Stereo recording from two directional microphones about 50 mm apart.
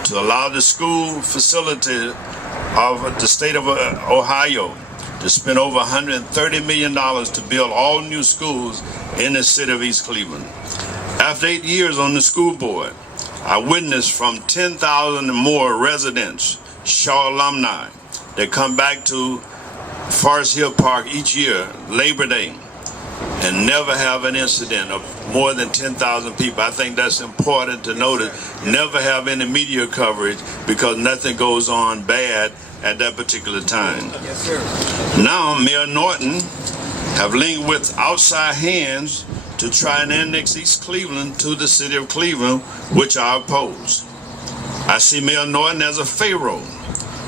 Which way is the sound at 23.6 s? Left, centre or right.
Right.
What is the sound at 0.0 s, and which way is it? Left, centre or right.
A man's voice, right.